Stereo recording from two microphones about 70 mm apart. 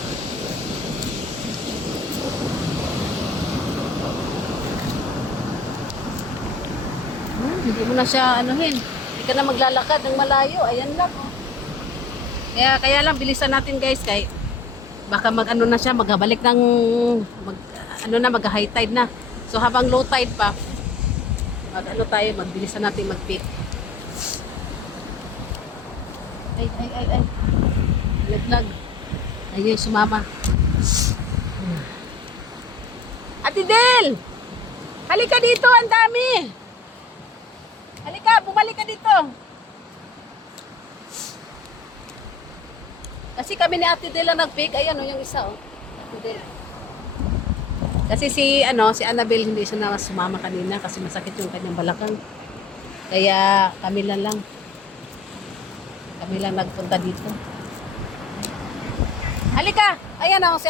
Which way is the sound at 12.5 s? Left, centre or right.
Centre.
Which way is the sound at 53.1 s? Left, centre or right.
Left.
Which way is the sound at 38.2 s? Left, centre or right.
Centre.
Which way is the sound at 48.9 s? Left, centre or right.
Left.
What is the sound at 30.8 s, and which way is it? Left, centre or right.
Vehicle, right.